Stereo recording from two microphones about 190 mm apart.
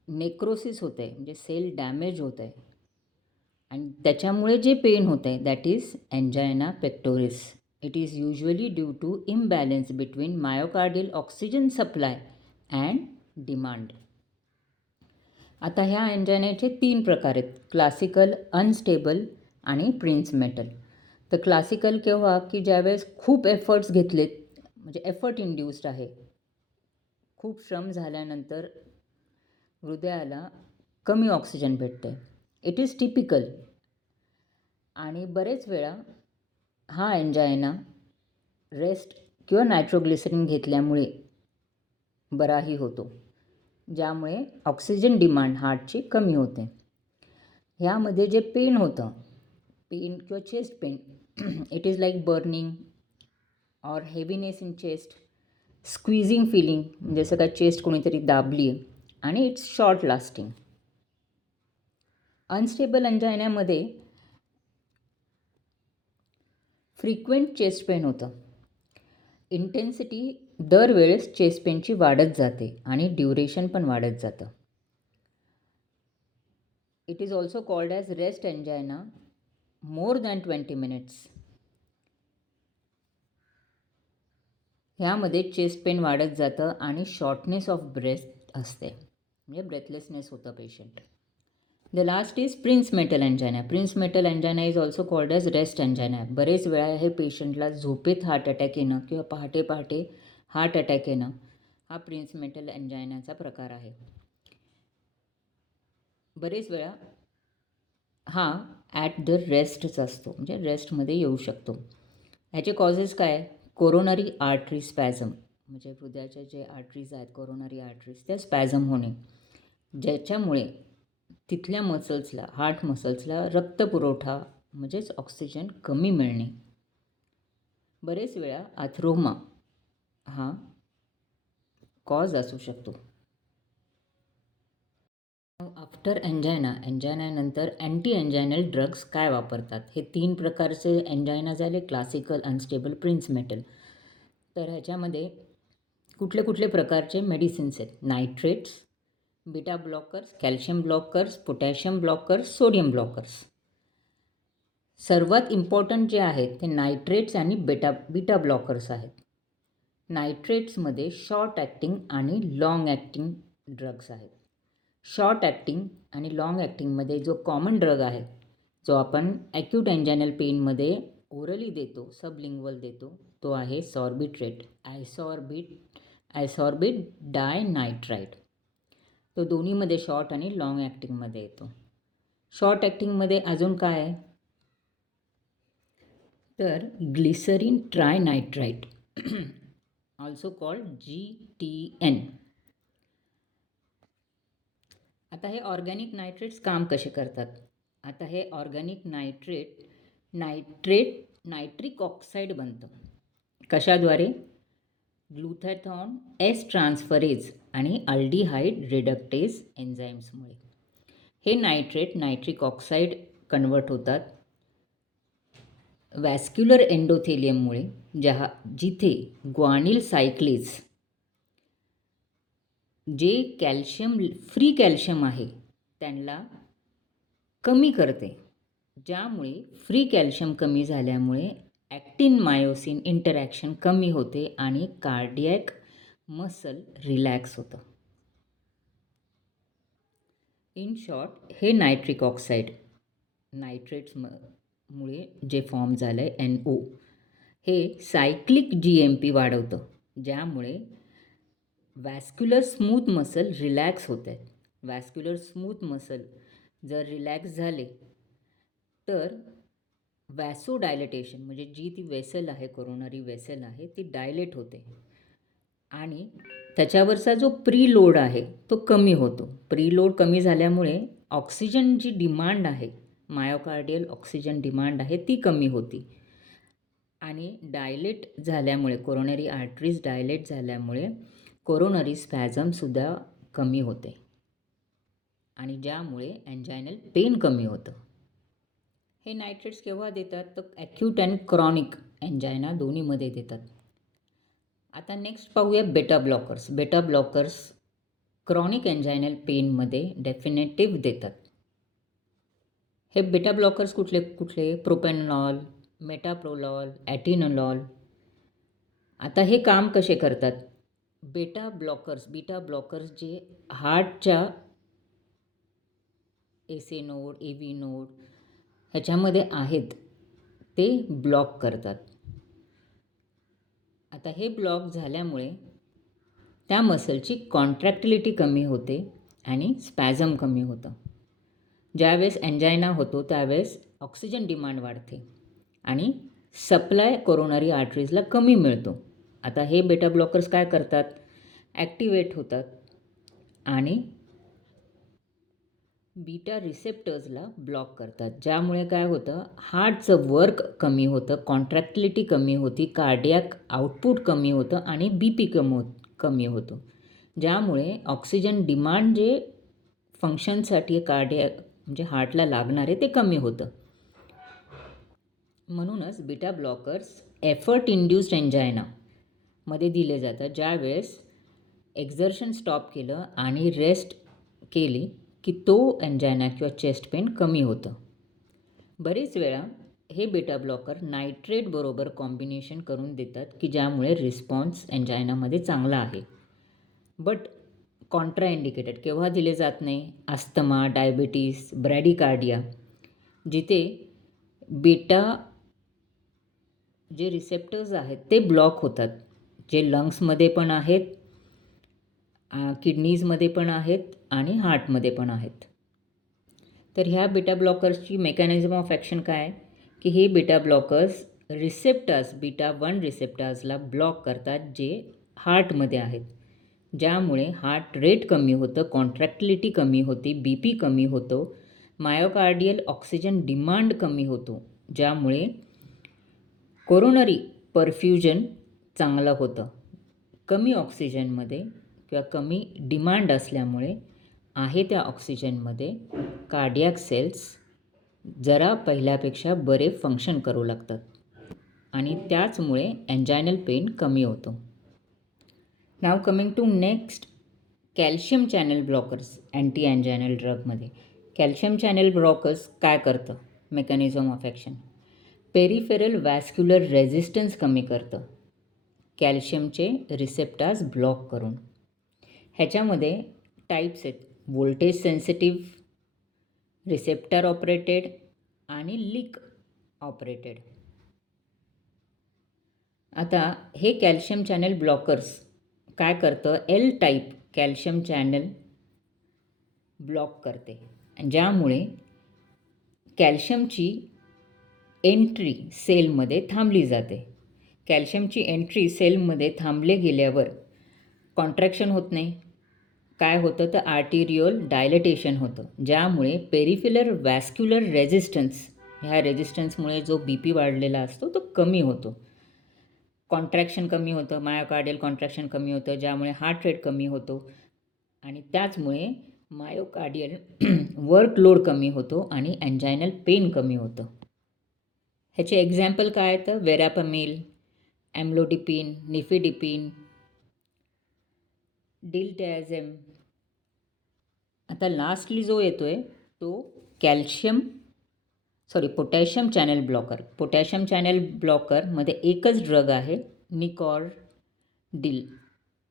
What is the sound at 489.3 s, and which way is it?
Speech, 40° left (ahead or behind).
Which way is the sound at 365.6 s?
25° left (ahead or behind).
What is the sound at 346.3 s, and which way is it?
Speech, 30° left (ahead or behind).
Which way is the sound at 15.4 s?
25° left (ahead or behind).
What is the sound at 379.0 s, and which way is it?
Speech, 35° left (ahead or behind).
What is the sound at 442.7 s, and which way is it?
Speech, 30° left (ahead or behind).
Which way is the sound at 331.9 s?
35° left (ahead or behind).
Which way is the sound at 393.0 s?
30° left (ahead or behind).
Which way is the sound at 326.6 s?
30° left (ahead or behind).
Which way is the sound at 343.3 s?
35° left (ahead or behind).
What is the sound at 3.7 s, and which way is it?
Speech, 30° left (ahead or behind).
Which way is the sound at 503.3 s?
40° left (ahead or behind).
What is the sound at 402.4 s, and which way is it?
Speech, 35° left (ahead or behind).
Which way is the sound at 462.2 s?
30° left (ahead or behind).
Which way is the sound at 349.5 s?
30° left (ahead or behind).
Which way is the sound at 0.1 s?
25° left (ahead or behind).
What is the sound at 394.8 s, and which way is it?
Speech, 30° left (ahead or behind).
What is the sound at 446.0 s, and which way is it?
Speech, 30° left (ahead or behind).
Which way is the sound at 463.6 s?
35° left (ahead or behind).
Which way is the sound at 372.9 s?
30° left (ahead or behind).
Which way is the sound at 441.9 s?
35° left (ahead or behind).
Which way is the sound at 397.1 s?
30° left (ahead or behind).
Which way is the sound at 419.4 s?
35° left (ahead or behind).